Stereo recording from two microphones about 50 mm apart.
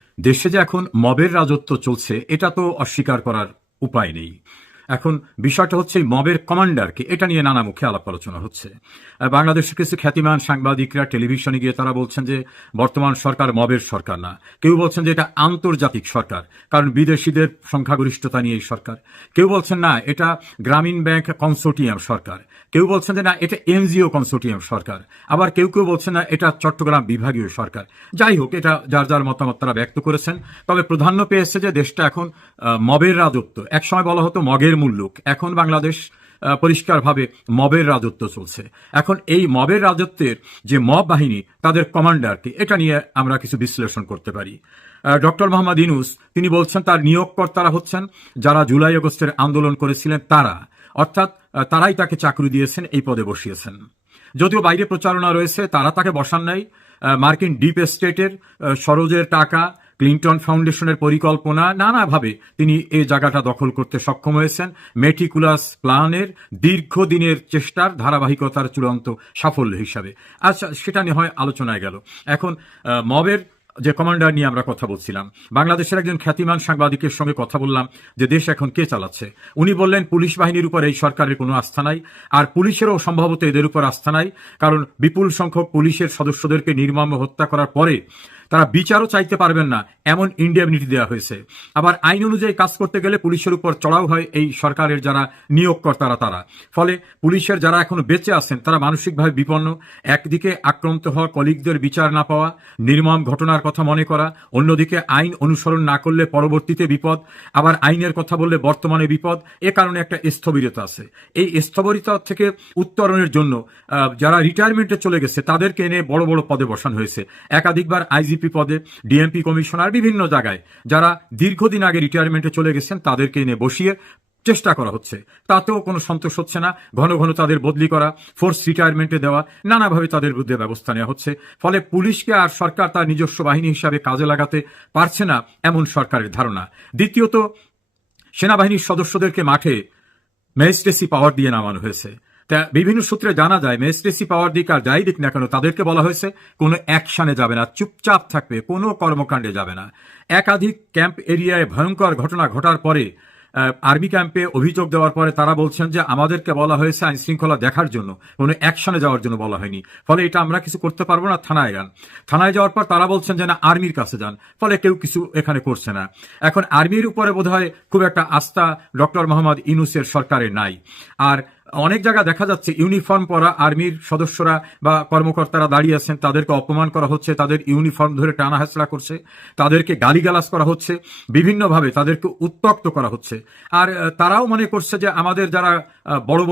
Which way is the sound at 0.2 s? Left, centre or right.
Right.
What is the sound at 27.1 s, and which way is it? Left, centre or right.
A man's voice, right.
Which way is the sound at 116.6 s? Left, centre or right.
Right.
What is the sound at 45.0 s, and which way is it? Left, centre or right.
A man's voice, right.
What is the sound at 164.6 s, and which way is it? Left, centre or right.
Speech, right.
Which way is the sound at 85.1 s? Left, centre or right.
Right.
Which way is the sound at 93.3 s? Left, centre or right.
Right.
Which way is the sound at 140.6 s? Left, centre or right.
Right.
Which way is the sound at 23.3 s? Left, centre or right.
Right.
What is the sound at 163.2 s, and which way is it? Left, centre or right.
Speech, right.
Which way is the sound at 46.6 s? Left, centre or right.
Right.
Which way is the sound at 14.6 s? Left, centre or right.
Right.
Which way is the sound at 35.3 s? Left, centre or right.
Right.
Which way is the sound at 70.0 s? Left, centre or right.
Right.